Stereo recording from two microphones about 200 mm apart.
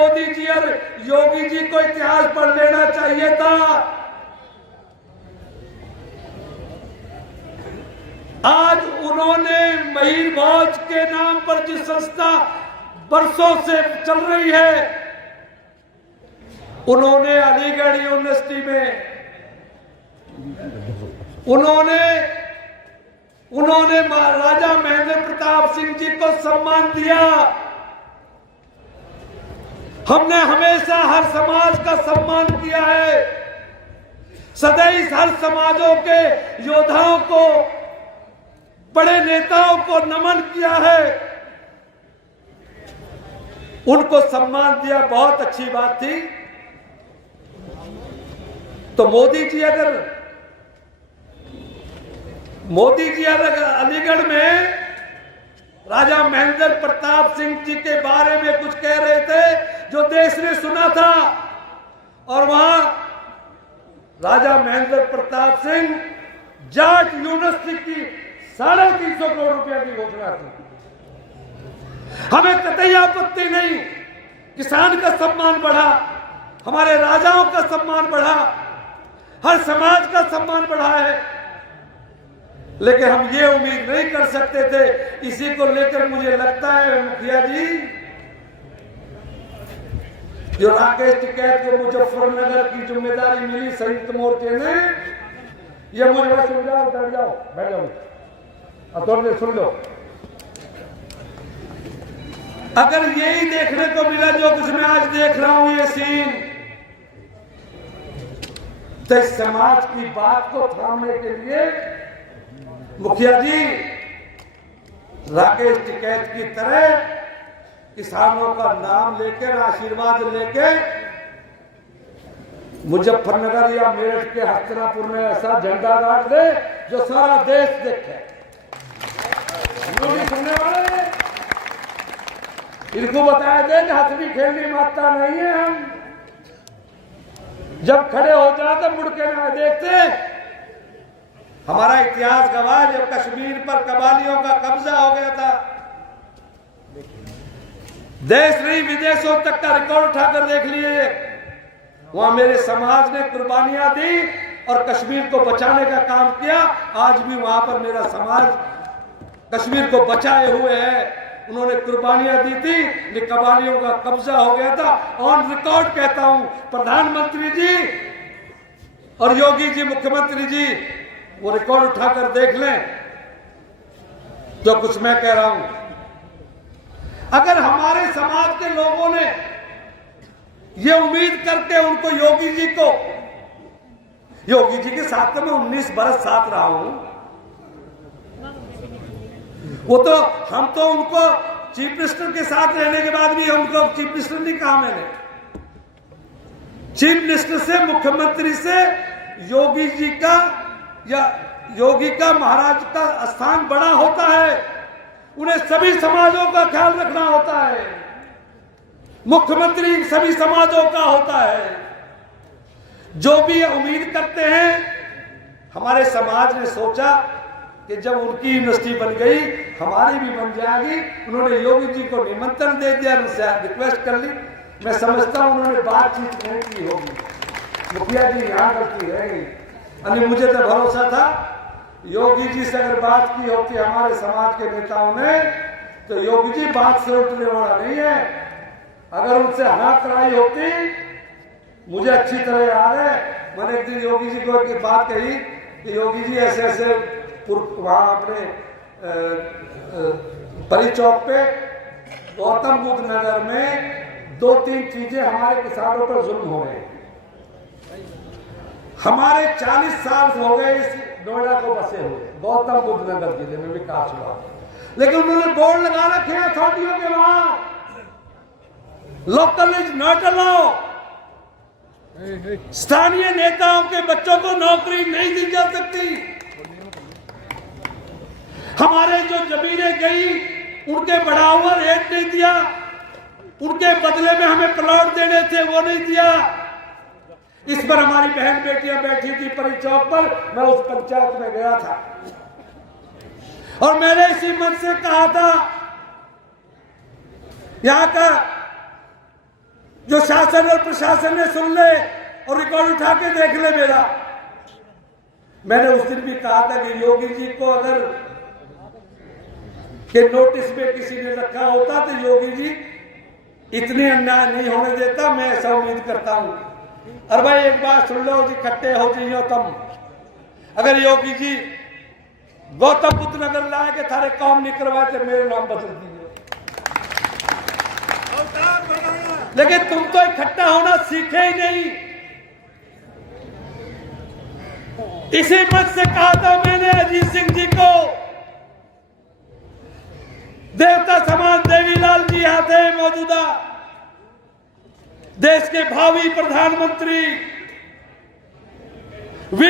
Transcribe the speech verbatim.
मोदी जी और योगी जी को इतिहास पढ़ लेना चाहिए था। आज उन्होंने महीर भोज के नाम पर जिस संस्था बरसों से चल रही है, उन्होंने अलीगढ़ यूनिवर्सिटी में उन्होंने उन्होंने महाराजा महेंद्र प्रताप सिंह जी को सम्मान दिया। हमने हमेशा हर समाज का सम्मान किया है, सदैव हर समाजों के योद्धाओं को, बड़े नेताओं को नमन किया है, उनको सम्मान दिया, बहुत अच्छी बात थी। तो मोदी जी अगर मोदी जी अगर अलीगढ़ में राजा महेंद्र प्रताप सिंह जी के बारे में कुछ कह रहे थे जो देश ने सुना था, और वहां राजा महेंद्र प्रताप सिंह जाट यूनिवर्सिटी की साढ़े तीन सौ करोड़ रुपया की घोषणा की। हमें कतई आपत्ति नहीं, किसान का सम्मान बढ़ा, हमारे राजाओं का सम्मान बढ़ा, हर समाज का सम्मान बढ़ा है, लेकिन हम ये उम्मीद नहीं कर सकते थे। इसी को लेकर मुझे लगता है मुखिया जी, जो राकेश टिकैत को मुजफ्फरनगर की जिम्मेदारी मिली संयुक्त मोर्चे ने, ये मुझे सुन जाओ, बैठ जाओ बैठ जाओ अब थोड़ी देर सुन लो। अगर यही देखने को मिला जो कुछ मैं आज देख रहा हूं ये सीन, तो समाज की बात को थामने के लिए मुखिया जी राकेश टिकैत की तरह किसानों का नाम लेकर आशीर्वाद लेके मुजफ्फरनगर या मेरठ के हस्तिनापुर में ऐसा झंडा गाड़ दे जो सारा देश देखे। सुनने वाले इनको बताया दे कि हंसनी खेलनी माता नहीं है, हम जब खड़े हो जाते मुड़ के ना देखते। हमारा इतिहास गवाह, जब कश्मीर पर कबालियों का कब्जा हो गया था, देश नहीं विदेशों तक का रिकॉर्ड उठाकर देख लिए, वहां मेरे समाज ने कुर्बानियां दी और कश्मीर को बचाने का काम किया। आज भी वहां पर मेरा समाज कश्मीर को बचाए हुए है, उन्होंने कुर्बानियां दी थी, लेकिन कबालियों का कब्जा हो गया था। ऑन रिकॉर्ड कहता हूं, प्रधानमंत्री जी और योगी जी मुख्यमंत्री जी वो रिकॉर्ड उठाकर देख लें जो कुछ मैं कह रहा हूं। अगर हमारे समाज के लोगों ने ये उम्मीद करके उनको योगी जी को योगी जी के साथ तो मैं उन्नीस बरस साथ रहा हूं। वो तो हम तो उनको चीफ मिनिस्टर के साथ रहने के बाद भी उनको चीफ मिनिस्टर नहीं कहा मैंने। चीफ मिनिस्टर से, मुख्यमंत्री से योगी जी का या योगी का महाराज का स्थान बड़ा होता है। उन्हें सभी समाजों का ख्याल रखना होता है। मुख्यमंत्री सभी समाजों का होता है। जो भी उम्मीद करते हैं, हमारे समाज ने सोचा कि जब उनकी यूनिवर्सिटी बन गई हमारी भी बन जाएगी। उन्होंने योगी जी को निमंत्रण दे दिया, उनसे रिक्वेस्ट कर ली। मैं समझता हूं उन्होंने बातचीत नहीं की होगी। मुखिया जी यहाँ गलती रह गई। अरे मुझे तो भरोसा था योगी जी से अगर बात की होती हमारे समाज के नेताओं ने, तो योगी जी बात से उठने वाला नहीं है। अगर उनसे हाँ कराई होती, मुझे अच्छी तरह याद है, मैंने एक दिन योगी जी को एक बात कही कि योगी जी ऐसे ऐसे वहां अपने परी चौक पे गौतम बुद्ध नगर में दो तीन चीजें हमारे किसानों पर जुल्म हो रहे हैं। हमारे चालीस साल हो गए इस नोएडा को बसे हुए, गौतम बुद्ध नगर जिले में विकास हुआ, लेकिन उन्होंने बोर्ड लगा रखे हैं अथॉरिटियों के वहां, लोकल इज नॉट अलाउ। स्थानीय नेताओं के बच्चों को नौकरी नहीं दी जा सकती। हमारे जो जमीनें गई उनके बढ़ावा रेट नहीं दिया, उनके बदले में हमें प्लॉट देने थे वो नहीं दिया। इस पर हमारी बहन बेटियां बैठी थी परी चौक पर, मैं उस पंचायत में गया था और मैंने इसी मंच से कहा था यहां का जो शासन और प्रशासन ने सुन ले और रिकॉर्ड उठा के देख ले मेरा। मैंने उस दिन भी कहा था कि योगी जी को अगर के नोटिस में किसी ने रखा होता तो योगी जी इतने अन्याय नहीं होने देता, मैं ऐसा उम्मीद करता हूं। अरे भाई एक बात सुन लो जी, इकट्ठे हो जाइयो तुम। अगर योगी जी गौतम बुद्ध नगर लाए के थारे काम नहीं करवाए तो मेरे नाम बदल दीजिए। लेकिन तुम तो इकट्ठा होना सीखे ही नहीं। इसी मत से कहा था मैंने अजीत सिंह जी को, देवता समान देवीलाल जी यहाँ थे मौजूदा, देश के भावी प्रधानमंत्री।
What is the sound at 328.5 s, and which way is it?
Run, 50° right (ahead or behind).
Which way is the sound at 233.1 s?
15° left (ahead or behind).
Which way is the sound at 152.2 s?
20° left (ahead or behind).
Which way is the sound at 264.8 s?
15° left (ahead or behind).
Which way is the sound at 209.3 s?
20° left (ahead or behind).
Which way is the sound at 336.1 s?
20° left (ahead or behind).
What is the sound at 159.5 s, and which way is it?
A man's voice, 20° left (ahead or behind).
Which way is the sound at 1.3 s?
20° left (ahead or behind).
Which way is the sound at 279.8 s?
20° left (ahead or behind).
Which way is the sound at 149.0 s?
20° left (ahead or behind).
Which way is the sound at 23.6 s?
20° left (ahead or behind).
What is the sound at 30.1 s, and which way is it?
A man's voice, 20° left (ahead or behind).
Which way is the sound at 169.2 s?
20° left (ahead or behind).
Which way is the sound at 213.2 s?
15° left (ahead or behind).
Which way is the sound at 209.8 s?
15° left (ahead or behind).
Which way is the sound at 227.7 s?
30° right (ahead or behind).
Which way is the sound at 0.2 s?
20° left (ahead or behind).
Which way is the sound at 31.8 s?
20° left (ahead or behind).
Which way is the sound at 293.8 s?
20° left (ahead or behind).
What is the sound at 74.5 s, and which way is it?
A man's voice, 25° left (ahead or behind).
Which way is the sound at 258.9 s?
15° left (ahead or behind).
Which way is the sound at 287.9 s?
15° left (ahead or behind).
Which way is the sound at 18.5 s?
60° left (ahead or behind).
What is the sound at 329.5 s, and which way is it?
A man's voice, 20° left (ahead or behind).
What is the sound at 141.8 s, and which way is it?
A man's voice, 15° left (ahead or behind).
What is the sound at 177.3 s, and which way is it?
A man's voice, 20° left (ahead or behind).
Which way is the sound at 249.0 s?
15° left (ahead or behind).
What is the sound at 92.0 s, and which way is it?
A man's voice, 55° left (ahead or behind).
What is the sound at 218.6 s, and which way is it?
A man's voice, 15° left (ahead or behind).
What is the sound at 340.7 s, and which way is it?
Music, 20° left (ahead or behind).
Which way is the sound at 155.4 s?
20° left (ahead or behind).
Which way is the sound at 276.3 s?
55° right (ahead or behind).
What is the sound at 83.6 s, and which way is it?
A man's voice, 15° left (ahead or behind).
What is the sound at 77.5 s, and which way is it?
A man's voice, 15° left (ahead or behind).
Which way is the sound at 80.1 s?
20° left (ahead or behind).